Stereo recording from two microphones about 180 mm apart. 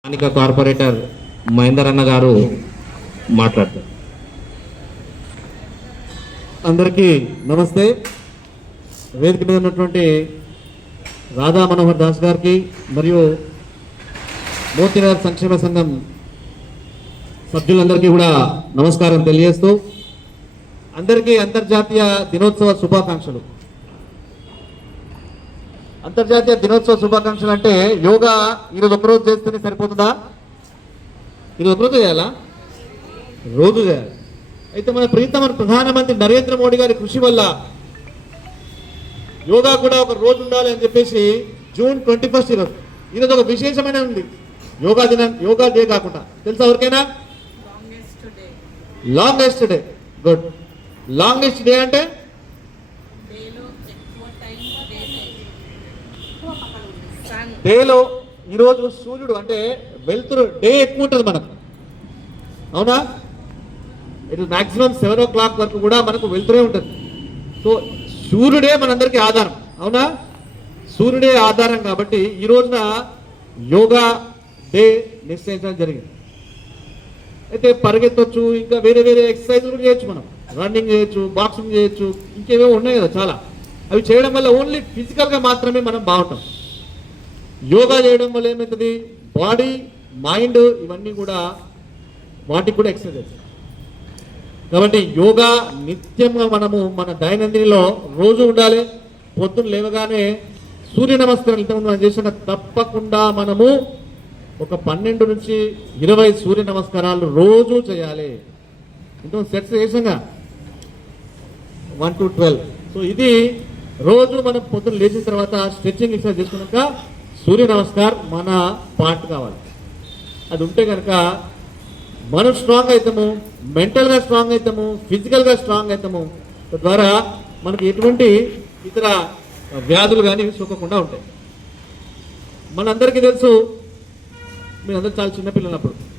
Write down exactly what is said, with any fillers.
స్థానిక కార్పొరేటర్ మహేందర్ అన్న గారు మాట్లాడతారు. అందరికీ నమస్తే. వేదిక మీద ఉన్నటువంటి రాధా మనోహర్ దాస్ గారికి మరియు మోతీలాల్ సంక్షేమ సంఘం సభ్యులందరికీ కూడా నమస్కారం తెలియజేస్తూ అందరికీ అంతర్జాతీయ దినోత్సవ శుభాకాంక్షలు. అంతర్జాతీయ దినోత్సవ శుభాకాంక్షలు అంటే యోగా ఈరోజు ఒకరోజు చేస్తేనే సరిపోతుందా? ఈరోజు ఒకరోజు చేయాలా? రోజు చేయాలి. అయితే మన ప్రీతమ ప్రధానమంత్రి నరేంద్ర మోడీ గారి కృషి వల్ల యోగా కూడా ఒక రోజు ఉండాలి అని చెప్పేసి జూన్ ట్వంటీ ఫస్ట్ ఈరోజు ఈరోజు ఒక విశేషమైన ఉంది యోగా దినం. యోగా డే కాకుండా తెలుసా ఎవరికైనా? Longest day. Good. Longest day అంటే డేలో ఈరోజు సూర్యుడు అంటే వెలుతురు డే ఎక్కువ ఉంటుంది మనకు, అవునా? ఇటు మ్యాక్సిమం సెవెన్ ఓ క్లాక్ వరకు కూడా మనకు వెలుతురే ఉంటుంది. సో సూర్యుడే మనందరికీ ఆధారం, అవునా? సూర్యుడే ఆధారం కాబట్టి ఈ రోజున యోగా డే నిశ్చయించడం జరిగింది. అయితే పరిగెత్తవచ్చు, ఇంకా వేరే వేరే ఎక్సర్సైజ్లు కూడా చేయొచ్చు. మనం రన్నింగ్ చేయొచ్చు, బాక్సింగ్ చేయొచ్చు, ఇంకేమేమో ఉన్నాయి కదా చాలా. అవి చేయడం వల్ల ఓన్లీ ఫిజికల్గా మాత్రమే మనం బాగుంటాం. యోగా చేయడం వల్ల ఏమవుతుంది? బాడీ, మైండ్ ఇవన్నీ కూడా వాటికి కూడా ఎక్సర్సైజ్. కాబట్టి యోగా నిత్యంగా మనము మన దైనందినిలో రోజు ఉండాలి. పొద్దున్న లేవగానే సూర్య నమస్కారం ఇంతకుముందు మనం చేసిన తప్పకుండా మనము ఒక పన్నెండు నుంచి ఇరవై సూర్య నమస్కారాలు రోజు చేయాలి. ఇంత sets చేసాంగా one to twelve. So ఇది రోజు మనం పొద్దున్న లేచిన తర్వాత స్ట్రెచ్చింగ్ ఎక్సర్సైజ్ చేసుకున్నాక సూర్య నమస్కారం మన పార్ట్ కావాలి. అది ఉంటే కనుక మనం స్ట్రాంగ్ అవుతాము, మెంటల్గా స్ట్రాంగ్ అవుతాము, ఫిజికల్గా స్ట్రాంగ్ అవుతాము. తద్వారా మనకి ఎటువంటి ఇతర వ్యాధులు కానీ సోకకుండా ఉంటాయి. మనందరికీ తెలుసు, మీరందరూ చాలా చిన్నపిల్లలప్పుడు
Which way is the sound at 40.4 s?
15° left (ahead or behind).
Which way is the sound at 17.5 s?
5° left (ahead or behind).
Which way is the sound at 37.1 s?
10° left (ahead or behind).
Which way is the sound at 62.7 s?
15° left (ahead or behind).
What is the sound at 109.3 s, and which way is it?
A man's voice, 5° right (ahead or behind).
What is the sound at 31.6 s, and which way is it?
Speech, 35° left (ahead or behind).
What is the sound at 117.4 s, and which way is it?
A man's voice, 5° right (ahead or behind).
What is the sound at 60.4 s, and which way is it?
A man's voice, 40° left (ahead or behind).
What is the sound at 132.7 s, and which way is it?
A man's voice, centre (ahead or behind).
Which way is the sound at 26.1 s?
25° left (ahead or behind).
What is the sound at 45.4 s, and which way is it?
Speech, 5° left (ahead or behind).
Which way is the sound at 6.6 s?
10° left (ahead or behind).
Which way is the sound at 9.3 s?
20° left (ahead or behind).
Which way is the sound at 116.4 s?
15° left (ahead or behind).